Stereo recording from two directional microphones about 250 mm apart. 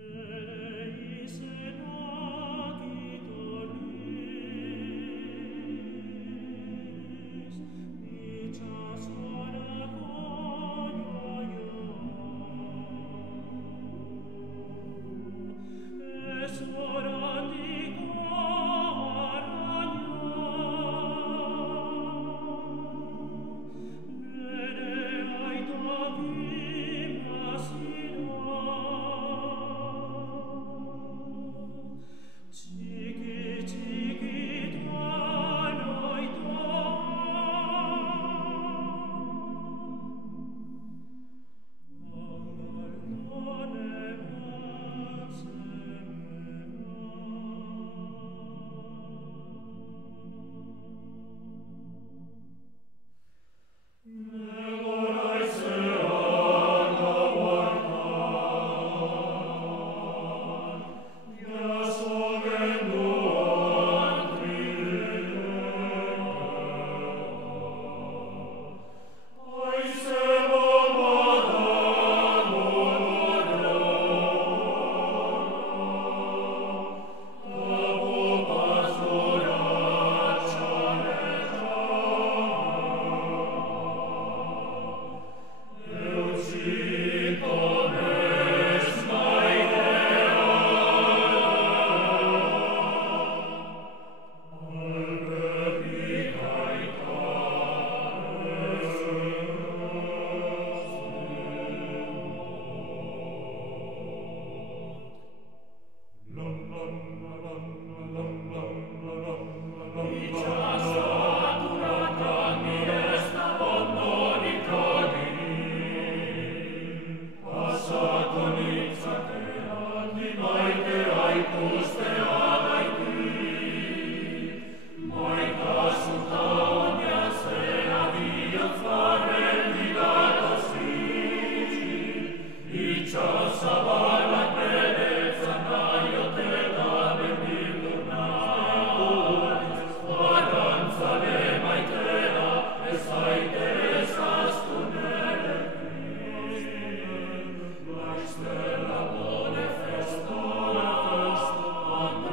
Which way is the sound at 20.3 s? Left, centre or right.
Left.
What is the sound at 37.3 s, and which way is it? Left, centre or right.
Music, left.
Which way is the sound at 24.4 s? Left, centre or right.
Left.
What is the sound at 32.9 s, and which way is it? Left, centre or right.
Music, left.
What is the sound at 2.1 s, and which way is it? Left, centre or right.
Music, left.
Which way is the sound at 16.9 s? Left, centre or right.
Left.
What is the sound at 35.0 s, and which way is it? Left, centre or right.
Opera, left.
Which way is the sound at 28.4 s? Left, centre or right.
Left.